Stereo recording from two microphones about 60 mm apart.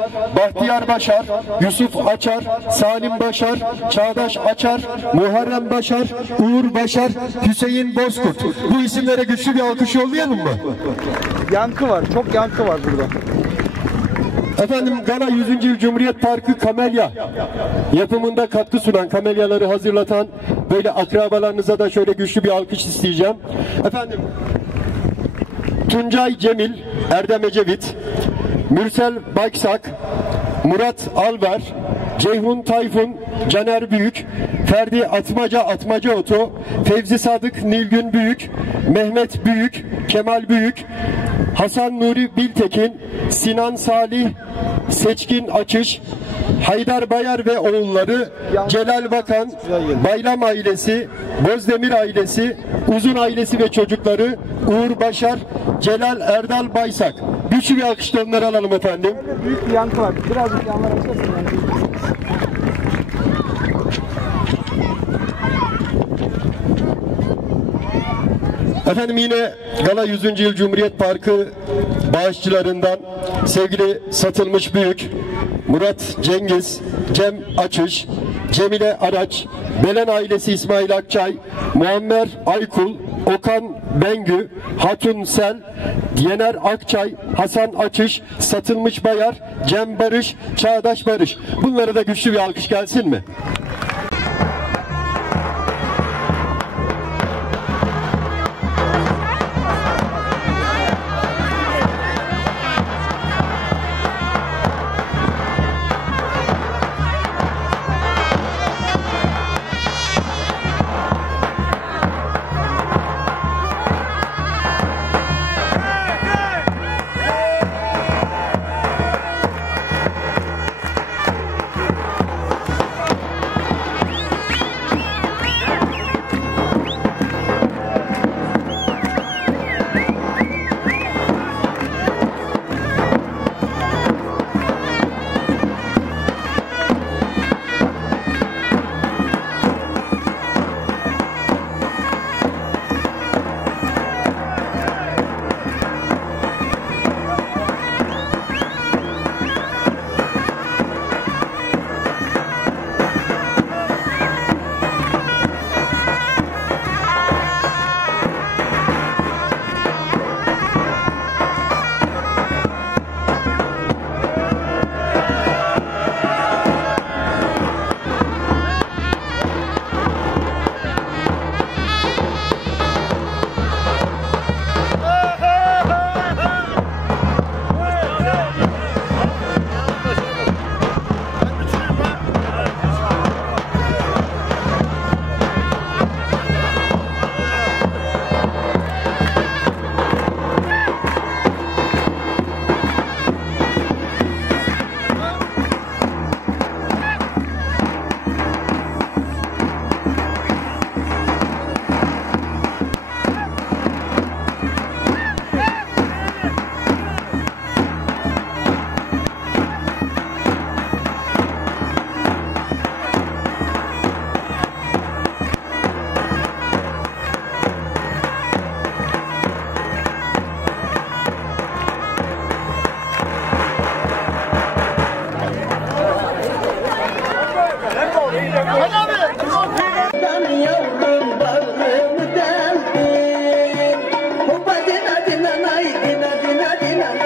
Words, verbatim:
Bahtiyar Başar, Yusuf Açar, Salim Başar, Çağdaş Açar, Muharrem Başar, Uğur Başar, Hüseyin Bozkurt. Bu isimlere güçlü bir alkış yollayalım mı? Yankı var, çok yankı var burada. Efendim Gala yüzüncü Cumhuriyet Parkı Kamelya yapımında katkı sunan, kamelyaları hazırlatan böyle akrabalarınıza da şöyle güçlü bir alkış isteyeceğim. Efendim Tuncay Cemil, Erdem Ecevit, Mürsel Baksak, Murat Alver, Ceyhun Tayfun, Caner Büyük, Ferdi Atmaca Atmaca Oto, Fevzi Sadık Nilgün Büyük, Mehmet Büyük, Kemal Büyük, Hasan Nuri Biltekin, Sinan Salih, Seçkin Açış, Haydar Bayar ve oğulları, Celal Bakan, Bayram ailesi, Bozdemir ailesi, Uzun ailesi ve çocukları, Uğur Başar, Celal Erdal Baysak. Güçlü bir alkışla onları alalım efendim. Büyük bir yankı var. Birazcık yanlara açarsın. Efendim yine Gala yüzüncü Yıl Cumhuriyet Parkı bağışçılarından sevgili Satılmış Büyük, Murat Cengiz, Cem Açış, Cemile Araç, Belen ailesi İsmail Akçay, Muammer Aykul, Okan Bengü, Hatun Sel, Yener Akçay, Hasan Açış, Satılmış Bayar, Cem Barış, Çağdaş Barış. Bunlara da güçlü bir alkış gelsin mi?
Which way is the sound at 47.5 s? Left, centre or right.
Right.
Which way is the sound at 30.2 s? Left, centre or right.
Right.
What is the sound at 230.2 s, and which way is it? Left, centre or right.
Music, left.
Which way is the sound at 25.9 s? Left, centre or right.
Right.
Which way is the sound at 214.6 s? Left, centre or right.
Left.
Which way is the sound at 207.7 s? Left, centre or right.
Left.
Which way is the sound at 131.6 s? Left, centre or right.
Centre.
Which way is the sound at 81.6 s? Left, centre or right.
Left.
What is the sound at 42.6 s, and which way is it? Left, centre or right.
A man's voice, right.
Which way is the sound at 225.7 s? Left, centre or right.
Left.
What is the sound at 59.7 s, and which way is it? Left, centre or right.
Speech, right.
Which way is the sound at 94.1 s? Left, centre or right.
Left.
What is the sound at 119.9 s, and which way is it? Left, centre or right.
Bagpipes, right.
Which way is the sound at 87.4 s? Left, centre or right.
Left.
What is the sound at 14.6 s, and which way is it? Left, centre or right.
A man's voice, right.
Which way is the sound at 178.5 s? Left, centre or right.
Centre.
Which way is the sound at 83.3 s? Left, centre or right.
Left.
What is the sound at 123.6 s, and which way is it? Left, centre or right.
Music, left.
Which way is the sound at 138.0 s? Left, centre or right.
Centre.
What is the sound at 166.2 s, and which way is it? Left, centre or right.
Music, left.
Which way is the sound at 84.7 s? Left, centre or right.
Right.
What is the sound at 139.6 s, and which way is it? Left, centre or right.
Music, left.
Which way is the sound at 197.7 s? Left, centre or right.
Left.